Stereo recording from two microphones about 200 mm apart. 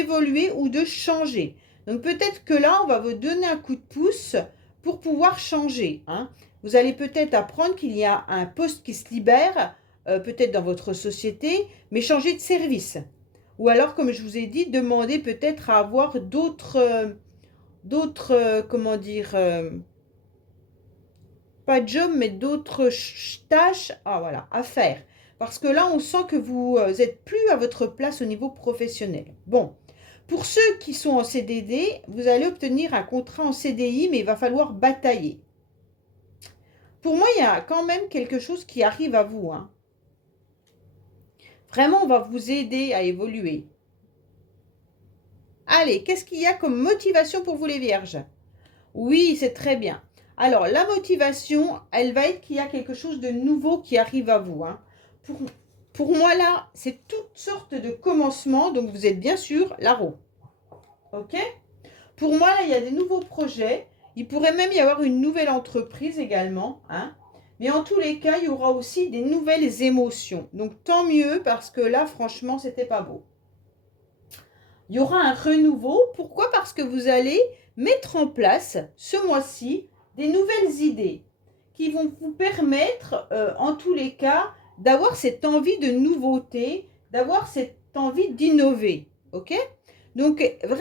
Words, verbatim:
d'évoluer ou de changer. Donc peut-être que là, on va vous donner un coup de pouce pour pouvoir changer. Hein. Vous allez peut-être apprendre qu'il y a un poste qui se libère, euh, peut-être dans votre société, mais changer de service. Ou alors, comme je vous ai dit, demander peut-être à avoir d'autres, euh, d'autres, euh, comment dire, euh, pas de job, mais d'autres tâches, ah voilà, à faire. Parce que là, on sent que vous n'êtes plus à votre place au niveau professionnel. Bon, pour ceux qui sont en C D D, vous allez obtenir un contrat en C D I, mais il va falloir batailler. Pour moi, il y a quand même quelque chose qui arrive à vous. Hein. Vraiment, on va vous aider à évoluer. Allez, qu'est-ce qu'il y a comme motivation pour vous les vierges? Oui, c'est très bien. Alors, la motivation, elle va être qu'il y a quelque chose de nouveau qui arrive à vous. Hein. Pour, pour moi, là, c'est toutes sortes de commencements. Donc, vous êtes bien sûr la roue. OK? Pour moi, là, il y a des nouveaux projets. Il pourrait même y avoir une nouvelle entreprise également. Hein? Mais en tous les cas, il y aura aussi des nouvelles émotions. Donc, tant mieux parce que là, franchement, c'était pas beau. Il y aura un renouveau. Pourquoi? Parce que vous allez mettre en place ce mois-ci des nouvelles idées qui vont vous permettre, euh, en tous les cas, d'avoir cette envie de nouveauté, d'avoir cette envie d'innover. OK? Donc, vraiment,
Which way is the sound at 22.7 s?
45° left (ahead or behind).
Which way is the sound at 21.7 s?
45° left (ahead or behind).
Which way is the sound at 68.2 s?
45° left (ahead or behind).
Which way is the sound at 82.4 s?
45° left (ahead or behind).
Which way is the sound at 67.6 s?
45° left (ahead or behind).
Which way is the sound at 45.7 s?
45° left (ahead or behind).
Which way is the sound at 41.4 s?
45° left (ahead or behind).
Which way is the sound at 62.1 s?
45° left (ahead or behind).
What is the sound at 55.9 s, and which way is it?
A woman's voice, 45° left (ahead or behind).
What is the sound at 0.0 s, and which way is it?
Speech, 45° left (ahead or behind).